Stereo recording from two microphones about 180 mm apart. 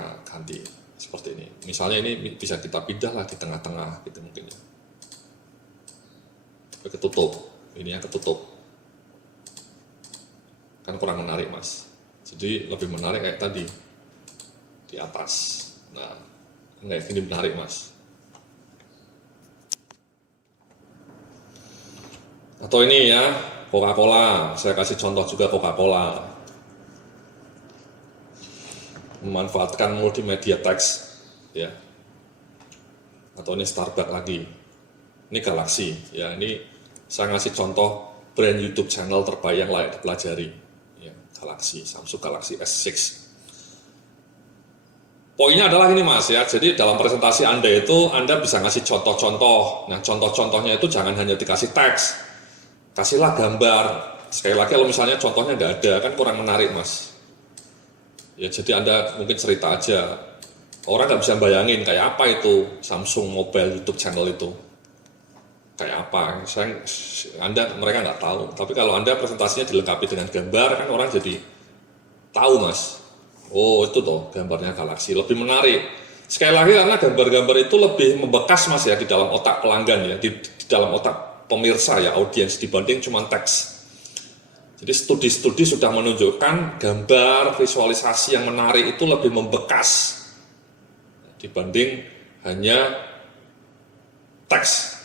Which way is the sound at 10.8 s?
40° left (ahead or behind).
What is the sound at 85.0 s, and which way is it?
Speech, 45° left (ahead or behind).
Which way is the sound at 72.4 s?
40° left (ahead or behind).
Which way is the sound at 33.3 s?
40° left (ahead or behind).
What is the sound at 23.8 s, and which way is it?
Speech, 40° left (ahead or behind).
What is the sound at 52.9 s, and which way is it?
A man's voice, 40° left (ahead or behind).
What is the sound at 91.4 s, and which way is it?
A man's voice, 40° left (ahead or behind).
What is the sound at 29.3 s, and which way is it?
Speech, 45° left (ahead or behind).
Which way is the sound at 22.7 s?
40° left (ahead or behind).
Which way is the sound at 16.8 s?
45° left (ahead or behind).